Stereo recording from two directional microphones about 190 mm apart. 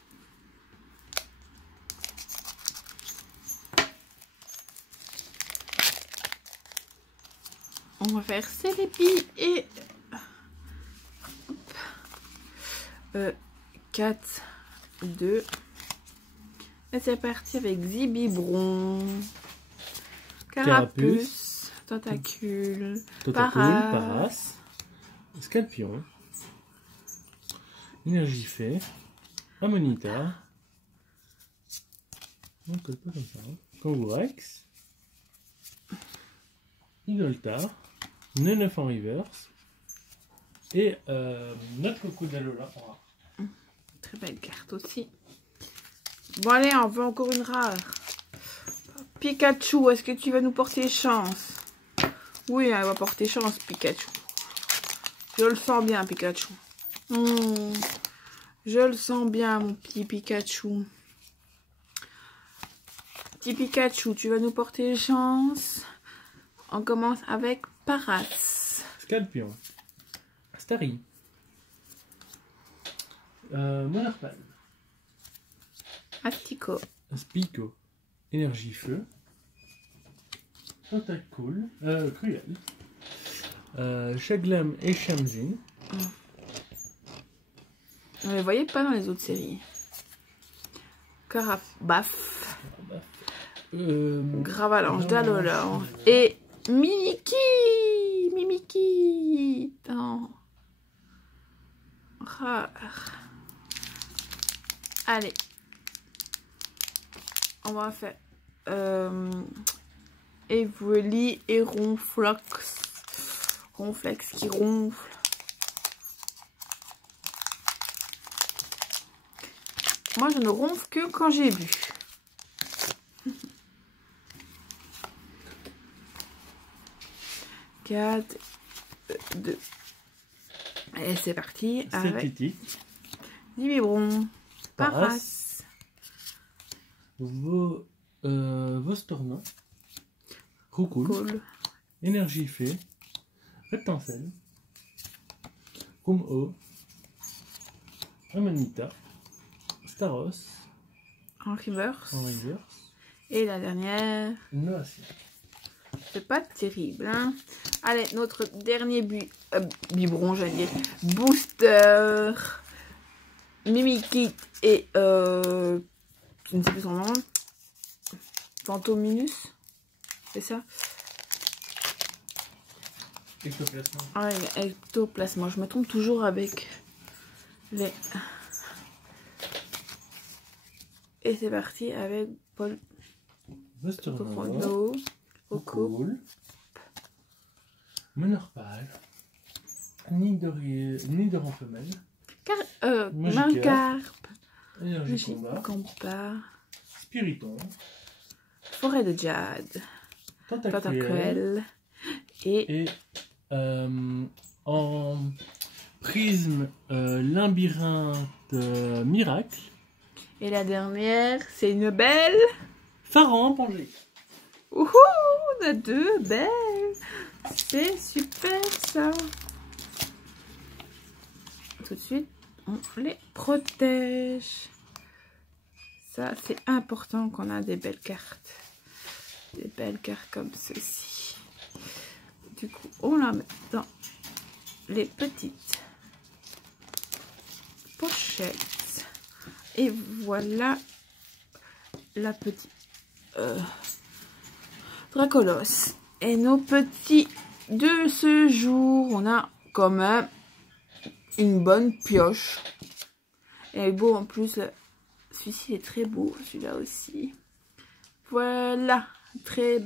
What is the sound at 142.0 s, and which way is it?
Speech, 35° right (ahead or behind).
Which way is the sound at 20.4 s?
5° left (ahead or behind).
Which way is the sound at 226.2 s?
5° left (ahead or behind).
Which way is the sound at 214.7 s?
10° left (ahead or behind).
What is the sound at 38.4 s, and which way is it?
Speech, 40° right (ahead or behind).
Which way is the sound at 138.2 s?
30° right (ahead or behind).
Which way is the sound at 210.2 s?
10° left (ahead or behind).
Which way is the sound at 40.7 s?
40° right (ahead or behind).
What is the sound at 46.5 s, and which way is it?
Speech, centre (ahead or behind).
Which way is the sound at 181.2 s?
10° left (ahead or behind).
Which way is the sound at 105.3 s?
25° left (ahead or behind).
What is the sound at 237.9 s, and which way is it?
Speech, 10° left (ahead or behind).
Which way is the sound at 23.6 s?
5° left (ahead or behind).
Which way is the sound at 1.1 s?
10° left (ahead or behind).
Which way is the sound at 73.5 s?
50° right (ahead or behind).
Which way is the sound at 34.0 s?
40° right (ahead or behind).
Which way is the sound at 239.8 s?
10° left (ahead or behind).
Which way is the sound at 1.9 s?
15° left (ahead or behind).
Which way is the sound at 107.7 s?
10° left (ahead or behind).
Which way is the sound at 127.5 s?
10° left (ahead or behind).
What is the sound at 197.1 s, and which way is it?
Speech, 45° right (ahead or behind).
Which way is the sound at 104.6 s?
10° left (ahead or behind).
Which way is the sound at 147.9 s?
30° left (ahead or behind).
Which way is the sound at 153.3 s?
10° left (ahead or behind).